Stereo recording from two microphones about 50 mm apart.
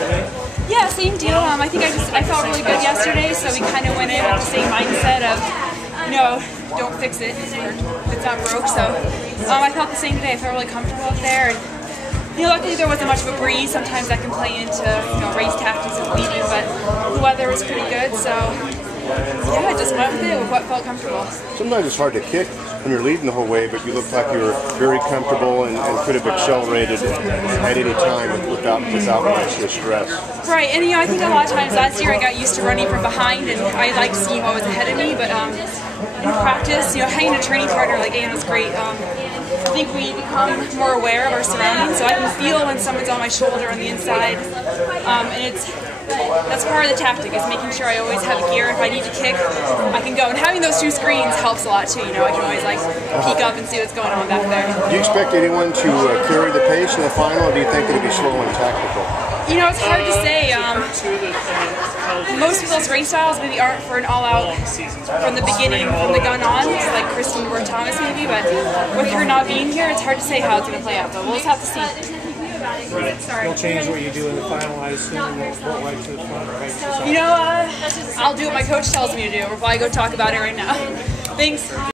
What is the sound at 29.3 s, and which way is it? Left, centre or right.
Speech, centre.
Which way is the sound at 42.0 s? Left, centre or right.
Centre.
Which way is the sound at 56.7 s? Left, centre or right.
Right.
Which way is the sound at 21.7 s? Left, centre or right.
Right.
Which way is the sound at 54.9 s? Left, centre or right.
Right.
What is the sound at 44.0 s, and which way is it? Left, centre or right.
A woman's voice, centre.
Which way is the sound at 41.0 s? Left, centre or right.
Centre.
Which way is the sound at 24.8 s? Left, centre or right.
Right.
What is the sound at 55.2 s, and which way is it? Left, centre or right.
Speech, centre.